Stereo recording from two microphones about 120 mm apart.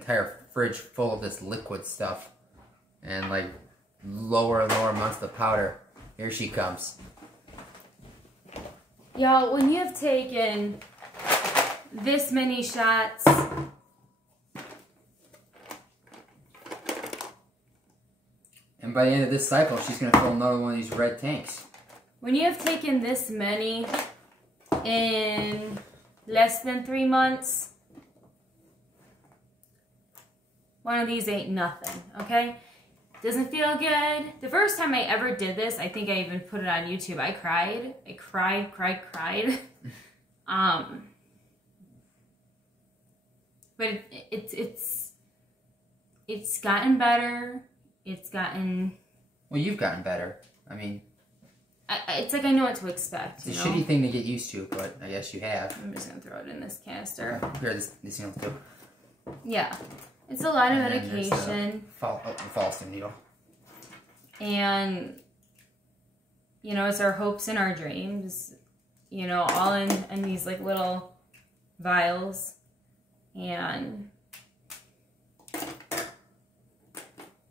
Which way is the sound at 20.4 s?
15° right (ahead or behind).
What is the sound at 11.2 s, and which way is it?
Bird, 10° left (ahead or behind).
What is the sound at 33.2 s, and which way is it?
A woman's voice, centre (ahead or behind).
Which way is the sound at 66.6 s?
Centre (ahead or behind).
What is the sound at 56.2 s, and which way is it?
Speech, 5° left (ahead or behind).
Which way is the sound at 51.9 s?
5° left (ahead or behind).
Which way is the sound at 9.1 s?
35° left (ahead or behind).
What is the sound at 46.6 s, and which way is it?
Speech, centre (ahead or behind).